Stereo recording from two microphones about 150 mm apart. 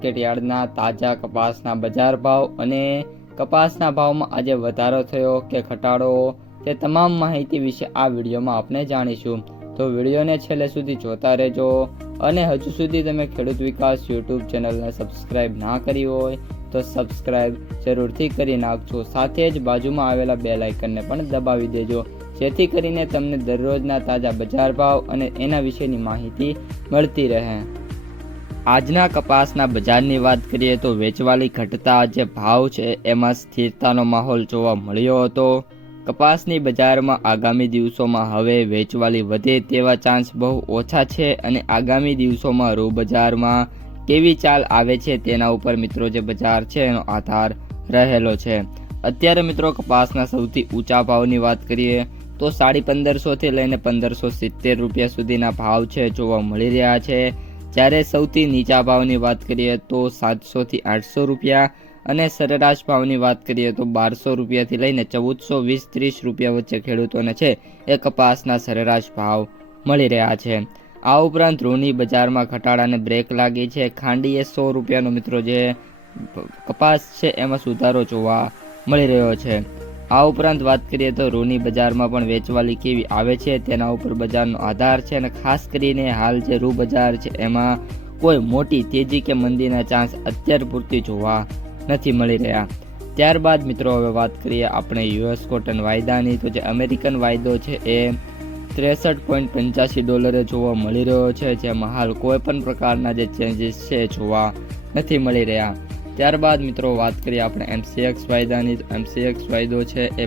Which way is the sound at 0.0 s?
40° right (ahead or behind).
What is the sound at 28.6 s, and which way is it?
Speech, 55° right (ahead or behind).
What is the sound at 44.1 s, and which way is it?
Speech, 50° right (ahead or behind).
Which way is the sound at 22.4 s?
40° right (ahead or behind).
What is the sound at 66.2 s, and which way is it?
A man's voice, 60° right (ahead or behind).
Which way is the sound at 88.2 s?
45° right (ahead or behind).